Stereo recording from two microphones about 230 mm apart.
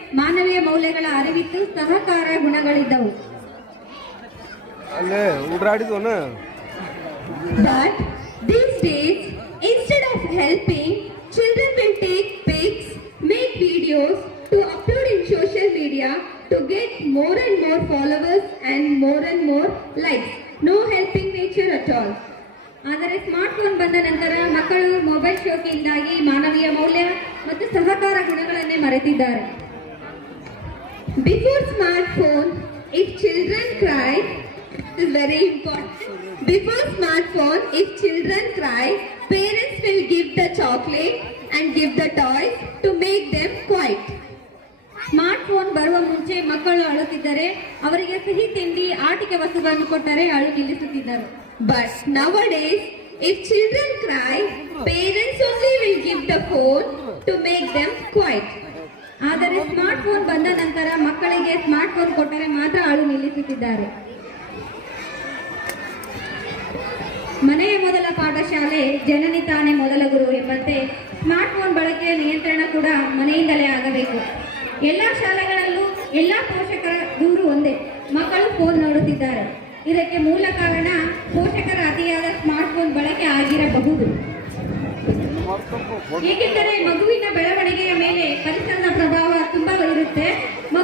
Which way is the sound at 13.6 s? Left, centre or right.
Left.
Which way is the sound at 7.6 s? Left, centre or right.
Left.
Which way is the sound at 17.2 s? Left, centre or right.
Left.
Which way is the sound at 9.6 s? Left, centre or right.
Left.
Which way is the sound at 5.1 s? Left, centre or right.
Centre.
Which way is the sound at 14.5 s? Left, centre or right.
Left.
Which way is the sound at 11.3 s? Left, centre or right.
Left.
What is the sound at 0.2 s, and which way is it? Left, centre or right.
A woman's voice, left.